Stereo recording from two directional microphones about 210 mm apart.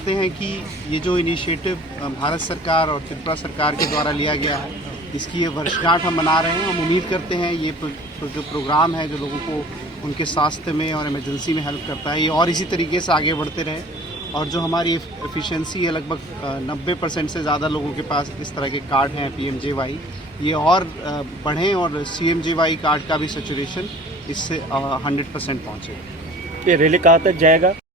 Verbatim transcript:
हैं कि ये जो इनिशिएटिव भारत सरकार और त्रिपुरा सरकार के द्वारा लिया गया है, इसकी ये वर्षगांठ हम मना रहे हैं। हम उम्मीद करते हैं ये जो प्रोग्राम है जो लोगों को उनके स्वास्थ्य में और इमरजेंसी में हेल्प करता है, ये और इसी तरीके से आगे बढ़ते रहे और जो हमारी एफिशिएंसी है लगभग नब्बे परसेंट से ज़्यादा लोगों के पास इस तरह के कार्ड हैं पी एम जे वाई, ये और बढ़ें और सी एम जे वाई कार्ड का भी सैचुरेशन इससे हंड्रेड परसेंट पहुँचे। ये रैली कहाँ तक जाएगा?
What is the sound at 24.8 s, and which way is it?
Speech, 20° left (ahead or behind).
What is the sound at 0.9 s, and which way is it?
Speech, 25° left (ahead or behind).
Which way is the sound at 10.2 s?
20° left (ahead or behind).